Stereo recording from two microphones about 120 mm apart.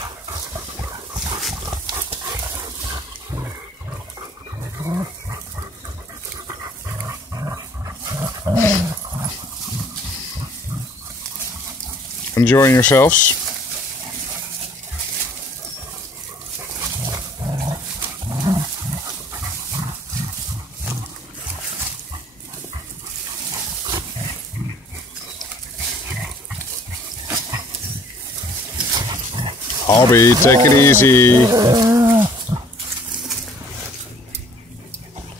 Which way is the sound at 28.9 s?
35° right (ahead or behind).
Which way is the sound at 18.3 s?
30° right (ahead or behind).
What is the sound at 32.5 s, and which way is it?
Dog, 35° right (ahead or behind).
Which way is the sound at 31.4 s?
35° right (ahead or behind).